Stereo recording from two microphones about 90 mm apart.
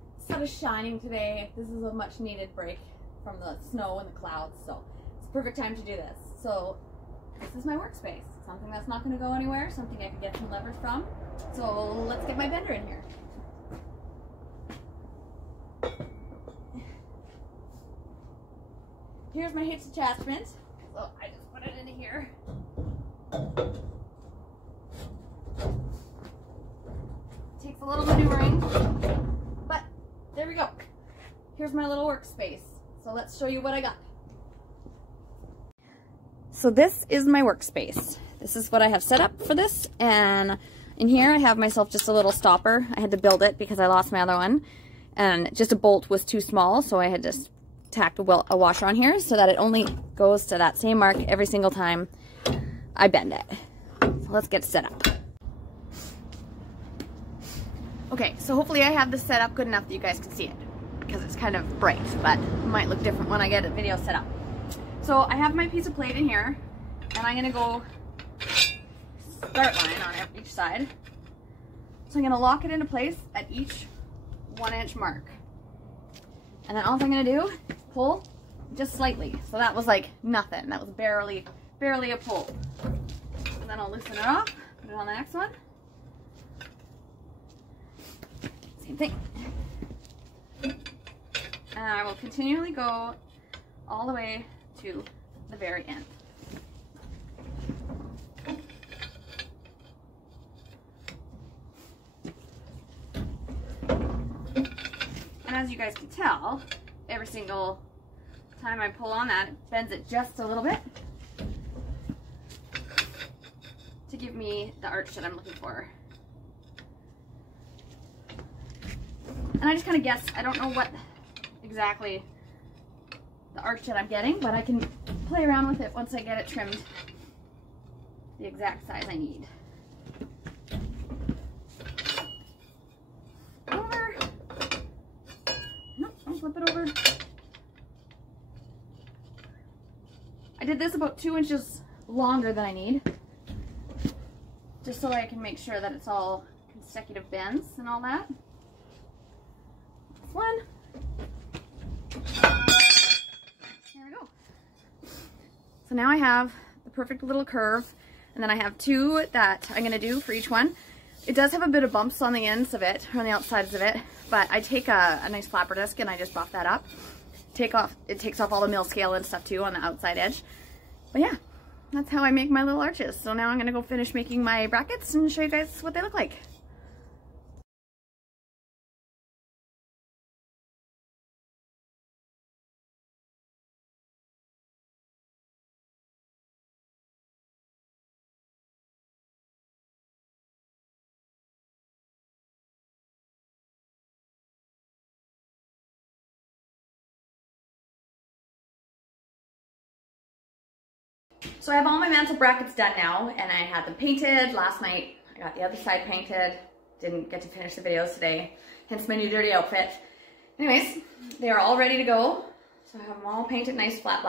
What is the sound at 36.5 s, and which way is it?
A woman's voice, 20° right (ahead or behind).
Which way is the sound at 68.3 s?
5° left (ahead or behind).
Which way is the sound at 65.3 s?
5° left (ahead or behind).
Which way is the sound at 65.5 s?
25° left (ahead or behind).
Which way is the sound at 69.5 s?
10° left (ahead or behind).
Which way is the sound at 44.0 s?
10° left (ahead or behind).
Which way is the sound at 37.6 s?
5° right (ahead or behind).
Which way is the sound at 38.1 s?
45° left (ahead or behind).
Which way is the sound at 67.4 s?
Centre (ahead or behind).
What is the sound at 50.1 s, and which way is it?
A woman's voice, 25° left (ahead or behind).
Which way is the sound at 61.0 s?
15° left (ahead or behind).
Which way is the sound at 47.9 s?
30° left (ahead or behind).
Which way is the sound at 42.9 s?
25° left (ahead or behind).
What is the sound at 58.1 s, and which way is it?
Speech, 25° left (ahead or behind).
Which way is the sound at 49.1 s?
50° left (ahead or behind).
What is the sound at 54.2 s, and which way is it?
Speech, 35° left (ahead or behind).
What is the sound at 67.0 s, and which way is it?
Dishes, centre (ahead or behind).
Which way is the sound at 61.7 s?
15° left (ahead or behind).